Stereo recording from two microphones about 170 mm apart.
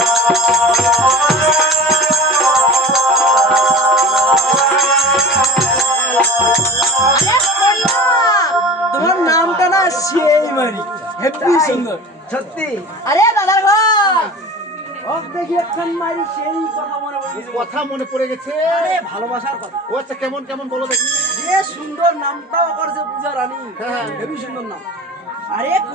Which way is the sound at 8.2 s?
20° left (ahead or behind).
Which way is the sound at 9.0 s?
20° left (ahead or behind).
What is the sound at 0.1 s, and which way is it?
Music, centre (ahead or behind).